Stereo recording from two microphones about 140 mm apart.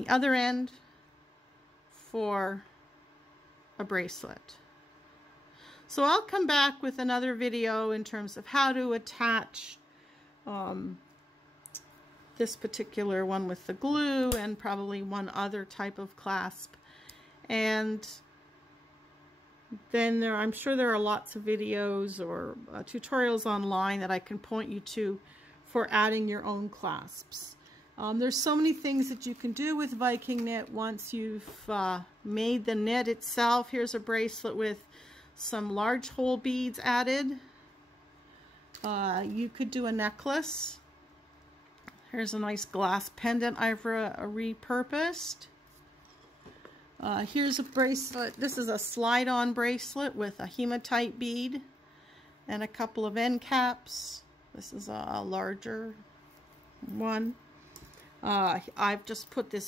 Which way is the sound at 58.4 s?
10° right (ahead or behind).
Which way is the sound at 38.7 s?
60° right (ahead or behind).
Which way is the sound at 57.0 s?
10° right (ahead or behind).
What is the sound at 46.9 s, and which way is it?
Speech, 45° right (ahead or behind).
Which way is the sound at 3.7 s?
5° left (ahead or behind).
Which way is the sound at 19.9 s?
10° right (ahead or behind).